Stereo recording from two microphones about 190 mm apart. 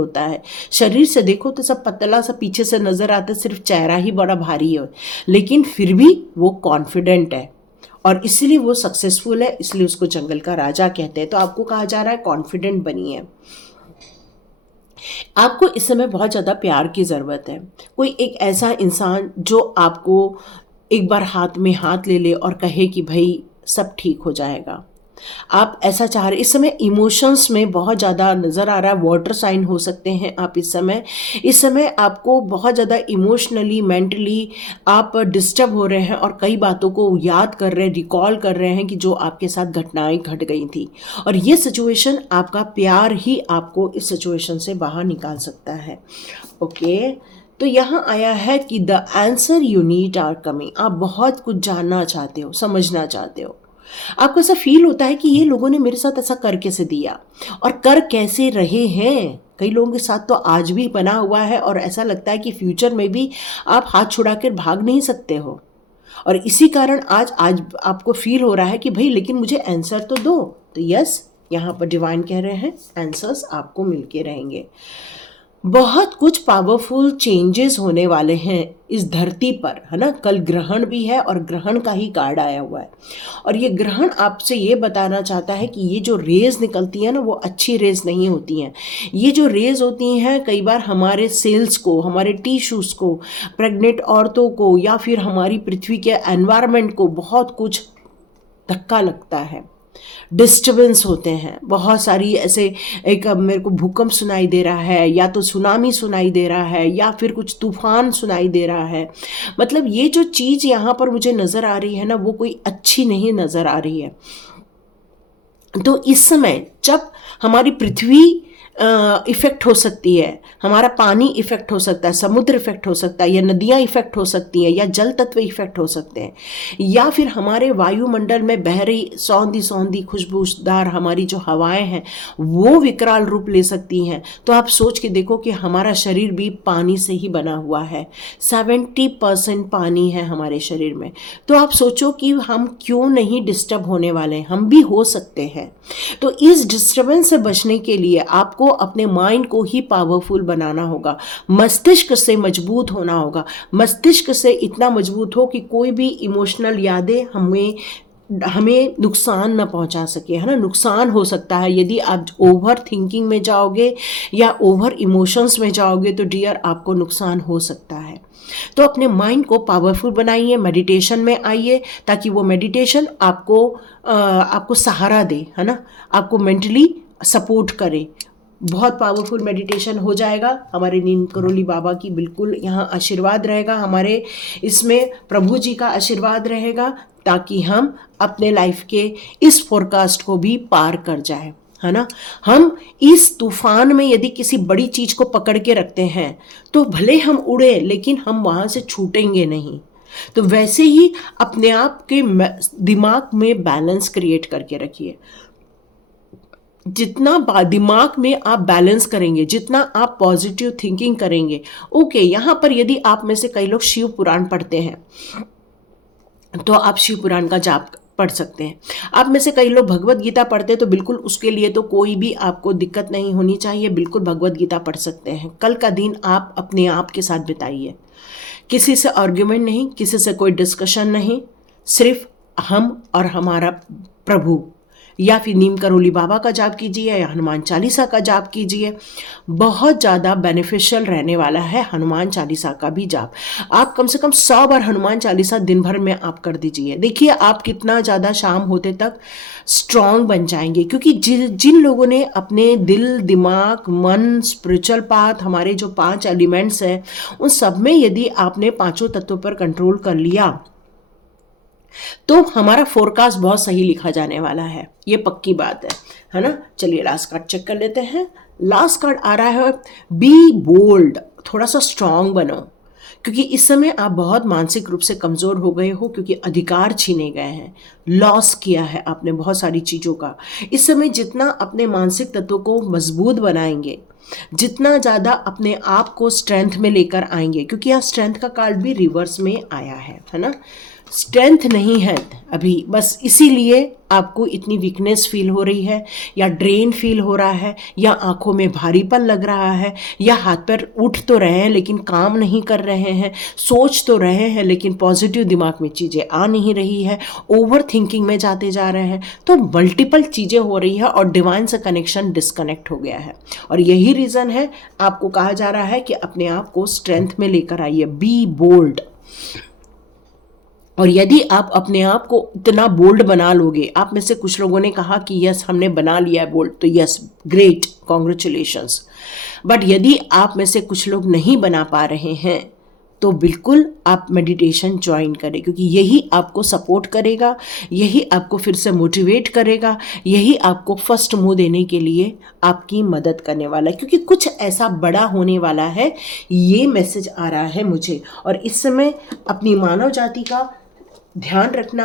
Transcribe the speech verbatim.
होता है। शरीर से देखो तो सब पतला सा पीछे से नजर आता है, सिर्फ चेहरा ही बड़ा भारी है, लेकिन फिर भी वो कॉन्फिडेंट है और इसलिए वो सक्सेसफुल है, इसलिए उसको जंगल का राजा कहते हैं। तो आपको कहा जा रहा है कॉन्फिडेंट बनिए। आपको इस समय बहुत ज़्यादा प्यार की ज़रूरत है। कोई एक ऐसा इंसान जो आपको एक बार हाथ में हाथ ले ले और कहे कि भाई सब ठीक हो जाएगा। आप ऐसा चाह रहे, इस समय इमोशंस में बहुत ज़्यादा नज़र आ रहा है। वाटर साइन हो सकते हैं आप इस समय इस समय आपको बहुत ज़्यादा इमोशनली मेंटली आप डिस्टर्ब हो रहे हैं और कई बातों को याद कर रहे हैं, रिकॉल कर रहे हैं कि जो आपके साथ घटनाएं घट गई थी। और ये सिचुएशन, आपका प्यार ही आपको इस सिचुएशन से बाहर निकाल सकता है। ओके, तो यहाँ आया है कि the answer you need are coming. आप बहुत कुछ जानना चाहते हो, समझना चाहते हो। आपको ऐसा फील होता है कि ये लोगों ने मेरे साथ ऐसा कर कैसे दिया और कर कैसे रहे हैं। कई लोगों के साथ तो आज भी बना हुआ है और ऐसा लगता है कि फ्यूचर में भी आप हाथ छुड़ाकर भाग नहीं सकते हो। और इसी कारण आज आज आपको फील हो रहा है कि भाई लेकिन मुझे आंसर तो दो। तो यस, यहाँ पर डिवाइन कह रहे हैं आंसर्स आपको मिलके रहेंगे। बहुत कुछ पावरफुल चेंजेस होने वाले हैं इस धरती पर, है ना। कल ग्रहण भी है और ग्रहण का ही कार्ड आया हुआ है और ये ग्रहण आपसे ये बताना चाहता है कि ये जो रेज निकलती है ना, वो अच्छी रेज नहीं होती हैं। ये जो रेज होती हैं कई बार हमारे सेल्स को, हमारे टिश्यूज़ को, प्रेग्नेंट औरतों को या फिर हमारी पृथ्वी के एनवायरनमेंट को बहुत कुछ धक्का लगता है, डिस्टर्बेंस होते हैं। बहुत सारी ऐसे, एक मेरे को भूकंप सुनाई दे रहा है, या तो सुनामी सुनाई दे रहा है, या फिर कुछ तूफान सुनाई दे रहा है। मतलब ये जो चीज़ यहाँ पर मुझे नज़र आ रही है ना, वो कोई अच्छी नहीं नज़र आ रही है। तो इस समय जब हमारी पृथ्वी इफ़ेक्ट हो सकती है, हमारा पानी इफ़ेक्ट हो सकता है, समुद्र इफ़ेक्ट हो सकता है, या नदियाँ इफ़ेक्ट हो सकती हैं, या जल तत्व इफ़ेक्ट हो सकते हैं, या फिर हमारे वायुमंडल में बह रही सौंधी सौंधी खुशबूदार हमारी जो हवाएं हैं वो विकराल रूप ले सकती हैं। तो आप सोच के देखो कि हमारा शरीर भी पानी से ही बना हुआ है, सेवेंटी परसेंट पानी है हमारे शरीर में। तो आप सोचो कि हम क्यों नहीं डिस्टर्ब होने वाले हैं, हम भी हो सकते हैं। तो इस डिस्टर्बेंस से बचने के लिए आपको अपने माइंड को ही पावरफुल बनाना होगा, मस्तिष्क से मजबूत होना होगा। मस्तिष्क से इतना मजबूत हो कि कोई भी इमोशनल यादें हमें हमें नुकसान न पहुंचा सके, है ना। नुकसान हो सकता है यदि आप ओवर थिंकिंग में जाओगे या ओवर इमोशंस में जाओगे, तो डियर आपको नुकसान हो सकता है। तो अपने माइंड को पावरफुल बनाइए, मेडिटेशन में आइए, ताकि वो मेडिटेशन आपको आ, आपको सहारा दे, है ना, आपको मेंटली सपोर्ट करे, बहुत पावरफुल मेडिटेशन हो जाएगा। हमारे नींद करोली बाबा की बिल्कुल यहाँ आशीर्वाद रहेगा, हमारे इसमें प्रभु जी का आशीर्वाद रहेगा, ताकि हम अपने लाइफ के इस फोरकास्ट को भी पार कर जाए, है ना। हम इस तूफान में यदि किसी बड़ी चीज को पकड़ के रखते हैं तो भले हम उड़े, लेकिन हम वहां से छूटेंगे नहीं। तो वैसे ही अपने आप के दिमाग में बैलेंस क्रिएट करके रखिए। जितना दिमाग में आप बैलेंस करेंगे, जितना आप पॉजिटिव थिंकिंग करेंगे, ओके। यहाँ पर यदि आप में से कई लोग शिव पुराण पढ़ते हैं तो आप शिव पुराण का जाप पढ़ सकते हैं। आप में से कई लोग भगवत गीता पढ़ते हैं तो बिल्कुल उसके लिए तो कोई भी आपको दिक्कत नहीं होनी चाहिए, बिल्कुल भगवत गीता पढ़ सकते हैं। कल का दिन आप अपने आप के साथ बिताइए, किसी से आर्ग्यूमेंट नहीं, किसी से कोई डिस्कशन नहीं, सिर्फ हम और हमारा प्रभु। या फिर नीम करोली बाबा का जाप कीजिए या हनुमान चालीसा का जाप कीजिए, बहुत ज़्यादा बेनिफिशियल रहने वाला है हनुमान चालीसा का भी जाप। आप कम से कम सौ बार हनुमान चालीसा दिन भर में आप कर दीजिए। देखिए आप कितना ज़्यादा शाम होते तक स्ट्रांग बन जाएंगे, क्योंकि जिन जिन लोगों ने अपने दिल, दिमाग, मन, स्पिरिचुअल पाथ, हमारे जो पांच एलिमेंट्स हैं, उन सब में यदि आपने पांचों तत्वों पर कंट्रोल कर लिया तो हमारा फोरकास्ट बहुत सही लिखा जाने वाला है, ये पक्की बात है, है ना। चलिए लास्ट कार्ड चेक कर लेते हैं। लास्ट कार्ड आ रहा है बी बोल्ड, थोड़ा सा स्ट्रांग बनो, क्योंकि इस समय आप बहुत मानसिक रूप से कमजोर हो गए हो, क्योंकि अधिकार छीने गए हैं, लॉस किया है आपने बहुत सारी चीजों का। इस समय जितना अपने मानसिक तत्व को मजबूत बनाएंगे, जितना ज्यादा अपने आप को स्ट्रेंथ में लेकर आएंगे, क्योंकि यहाँ स्ट्रेंथ का कार्ड भी रिवर्स में आया है, है ना। स्ट्रेंथ नहीं है अभी, बस इसीलिए आपको इतनी वीकनेस फील हो रही है, या ड्रेन फील हो रहा है, या आंखों में भारीपन लग रहा है, या हाथ पैर उठ तो रहे हैं लेकिन काम नहीं कर रहे हैं, सोच तो रहे हैं लेकिन पॉजिटिव दिमाग में चीज़ें आ नहीं रही है, ओवर थिंकिंग में जाते जा रहे हैं। तो मल्टीपल चीज़ें हो रही है और डिवाइन से कनेक्शन डिस्कनेक्ट हो गया है, और यही रीज़न है आपको कहा जा रहा है कि अपने आप को स्ट्रेंथ में लेकर आइए, बी बोल्ड। और यदि आप अपने आप को इतना बोल्ड बना लोगे, आप में से कुछ लोगों ने कहा कि यस हमने बना लिया है बोल्ड, तो यस ग्रेट, कॉन्ग्रेचुलेशंस। बट यदि आप में से कुछ लोग नहीं बना पा रहे हैं तो बिल्कुल आप मेडिटेशन ज्वाइन करें, क्योंकि यही आपको सपोर्ट करेगा, यही आपको फिर से मोटिवेट करेगा, यही आपको फर्स्ट मूव देने के लिए आपकी मदद करने वाला है, क्योंकि कुछ ऐसा बड़ा होने वाला है, ये मैसेज आ रहा है मुझे। और इस समय अपनी मानव जाति का ध्यान रखना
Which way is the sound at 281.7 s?
60° left (ahead or behind).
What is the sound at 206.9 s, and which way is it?
Speech, 50° left (ahead or behind).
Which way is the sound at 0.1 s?
40° left (ahead or behind).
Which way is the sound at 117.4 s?
40° left (ahead or behind).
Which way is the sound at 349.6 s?
40° left (ahead or behind).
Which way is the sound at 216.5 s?
50° left (ahead or behind).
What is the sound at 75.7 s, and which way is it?
A woman's voice, 40° left (ahead or behind).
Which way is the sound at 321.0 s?
50° left (ahead or behind).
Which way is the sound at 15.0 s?
40° left (ahead or behind).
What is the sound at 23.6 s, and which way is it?
Speech, 35° left (ahead or behind).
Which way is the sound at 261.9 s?
50° left (ahead or behind).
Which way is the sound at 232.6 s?
40° left (ahead or behind).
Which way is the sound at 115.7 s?
45° left (ahead or behind).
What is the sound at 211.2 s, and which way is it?
Speech, 40° left (ahead or behind).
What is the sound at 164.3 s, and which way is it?
Speech, 35° left (ahead or behind).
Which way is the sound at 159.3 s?
30° left (ahead or behind).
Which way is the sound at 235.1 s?
45° left (ahead or behind).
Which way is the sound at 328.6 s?
45° left (ahead or behind).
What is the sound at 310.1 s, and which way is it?
Speech, 40° left (ahead or behind).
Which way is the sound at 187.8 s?
40° left (ahead or behind).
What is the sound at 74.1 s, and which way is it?
A woman's voice, 40° left (ahead or behind).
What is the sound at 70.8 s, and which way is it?
A woman's voice, 40° left (ahead or behind).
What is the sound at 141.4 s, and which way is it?
A woman's voice, 45° left (ahead or behind).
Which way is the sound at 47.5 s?
50° left (ahead or behind).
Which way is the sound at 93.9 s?
40° left (ahead or behind).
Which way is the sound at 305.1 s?
50° left (ahead or behind).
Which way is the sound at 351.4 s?
50° left (ahead or behind).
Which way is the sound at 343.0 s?
30° left (ahead or behind).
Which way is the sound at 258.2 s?
45° left (ahead or behind).